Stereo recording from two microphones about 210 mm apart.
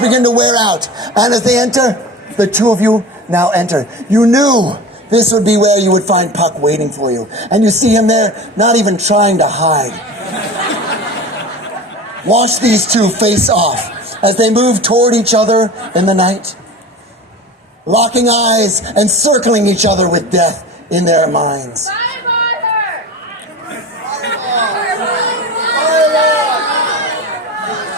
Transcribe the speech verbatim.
begin to wear out. And as they enter, the two of you now enter. You knew this would be where you would find Puck waiting for you. And you see him there, not even trying to hide. Watch these two face off as they move toward each other in the night, locking eyes and circling each other with death in their minds.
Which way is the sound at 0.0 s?
25° right (ahead or behind).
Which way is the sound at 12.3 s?
30° right (ahead or behind).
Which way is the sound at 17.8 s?
30° right (ahead or behind).